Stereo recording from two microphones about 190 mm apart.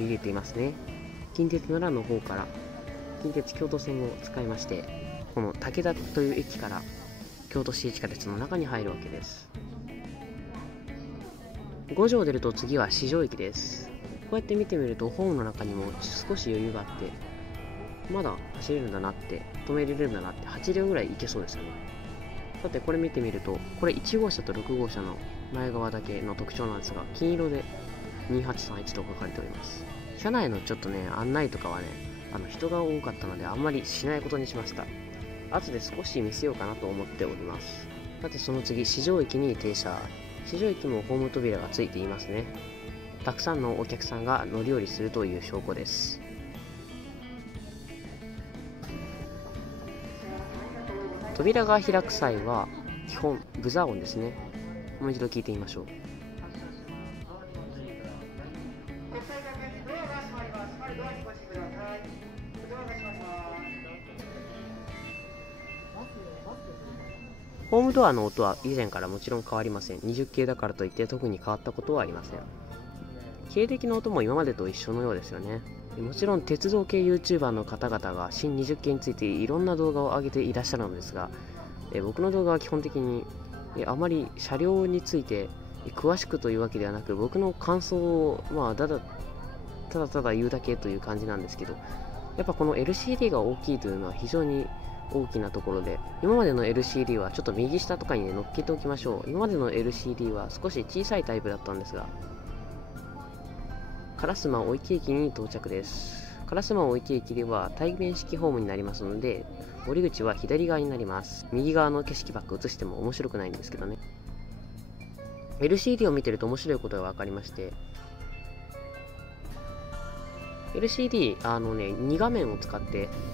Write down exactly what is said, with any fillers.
入れていますね。近鉄奈良の方から近鉄京都線を使いまして、この武田という駅から京都市営地下鉄の中に入るわけです。五条を出ると次は四条駅です。こうやって見てみるとホームの中にも少し余裕があって、まだ走れるんだなって、止めれるんだなって、はち両ぐらい行けそうですよね。さてこれ見てみると、これいち号車とろく号車の前側だけの特徴なんですが、金色でにはちさんいちと書かれております。車内のちょっとね、案内とかはね、あの人が多かったのであんまりしないことにしました。後で少し見せようかなと思っております。さてその次、四条駅に停車。四条駅もホーム扉がついていますね。たくさんのお客さんが乗り降りするという証拠です。扉が開く際は基本ブザー音ですね。もう一度聞いてみましょう。ホームドアの音は以前からもちろん変わりません。にじゅっ系だからといって特に変わったことはありません。警笛の音も今までと一緒のようですよね。もちろん鉄道系 YouTuber の方々が新にじゅっ系についていろんな動画を上げていらっしゃるのですが、え僕の動画は基本的にえあまり車両について詳しくというわけではなく、僕の感想をまあただただただ言うだけという感じなんですけど、やっぱこの エルシーディー が大きいというのは非常に大きなところで、今までの エルシーディー はちょっと右下とかにね乗っけておきましょう。今までの エルシーディー は少し小さいタイプだったんですが、烏丸御池駅に到着です。烏丸御池駅では対面式ホームになりますので、降り口は左側になります。右側の景色ばっか映しても面白くないんですけどね。エルシーディー を見てると面白いことが分かりまして、エルシーディー あのねに画面を使って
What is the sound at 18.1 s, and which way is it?
Speech, centre (ahead or behind).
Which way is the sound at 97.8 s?
10° left (ahead or behind).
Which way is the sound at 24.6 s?
Centre (ahead or behind).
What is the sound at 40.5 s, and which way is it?
Speech, centre (ahead or behind).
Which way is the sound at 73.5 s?
5° left (ahead or behind).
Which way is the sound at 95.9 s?
10° left (ahead or behind).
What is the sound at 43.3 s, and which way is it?
Speech, centre (ahead or behind).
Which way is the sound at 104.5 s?
15° left (ahead or behind).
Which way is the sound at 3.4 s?
10° left (ahead or behind).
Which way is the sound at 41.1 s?
Centre (ahead or behind).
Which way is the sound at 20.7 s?
Centre (ahead or behind).